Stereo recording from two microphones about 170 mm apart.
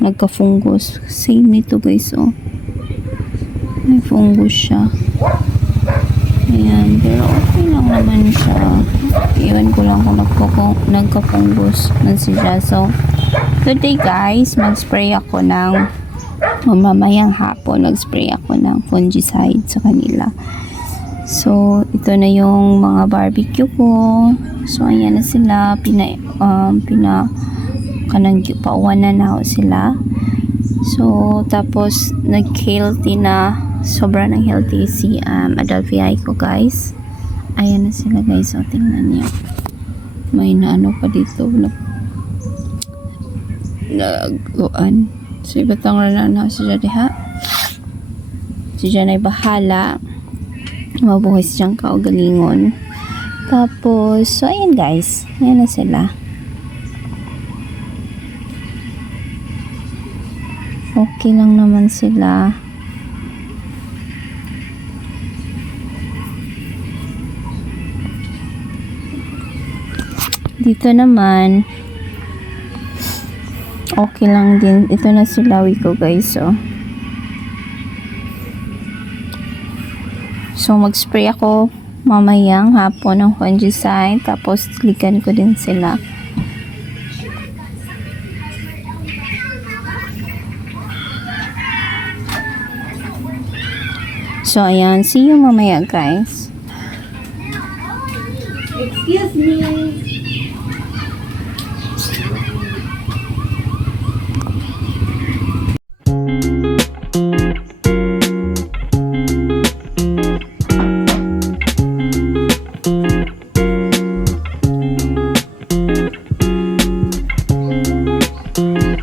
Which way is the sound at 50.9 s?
15° right (ahead or behind).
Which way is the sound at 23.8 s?
5° right (ahead or behind).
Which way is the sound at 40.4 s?
30° right (ahead or behind).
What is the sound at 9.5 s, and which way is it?
Speech, 50° left (ahead or behind).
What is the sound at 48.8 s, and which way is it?
Speech, 30° right (ahead or behind).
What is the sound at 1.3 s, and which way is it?
Speech, 15° left (ahead or behind).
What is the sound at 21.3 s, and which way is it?
Speech, 15° left (ahead or behind).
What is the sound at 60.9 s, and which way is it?
Speech, 20° right (ahead or behind).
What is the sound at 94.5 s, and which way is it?
Speech, 35° left (ahead or behind).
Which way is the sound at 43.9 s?
25° right (ahead or behind).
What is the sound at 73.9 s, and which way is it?
Speech, 5° left (ahead or behind).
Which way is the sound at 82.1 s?
25° left (ahead or behind).